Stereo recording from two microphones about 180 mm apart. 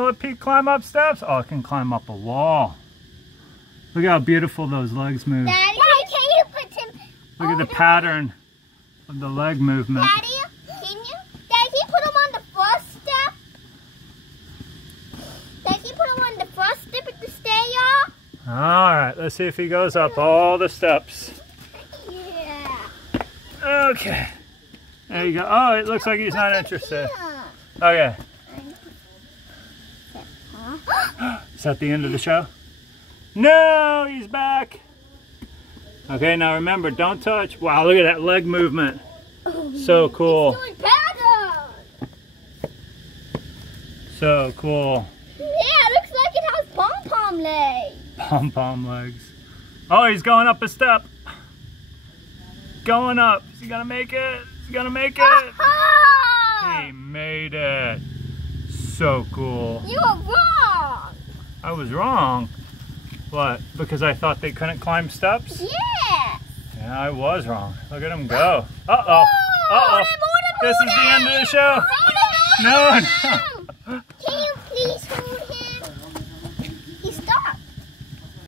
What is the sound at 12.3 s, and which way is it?
Child singing, 15° left (ahead or behind).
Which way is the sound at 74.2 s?
30° left (ahead or behind).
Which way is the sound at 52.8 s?
5° right (ahead or behind).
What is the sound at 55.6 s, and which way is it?
Baby cry, 20° left (ahead or behind).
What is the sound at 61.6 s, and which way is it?
Speech, centre (ahead or behind).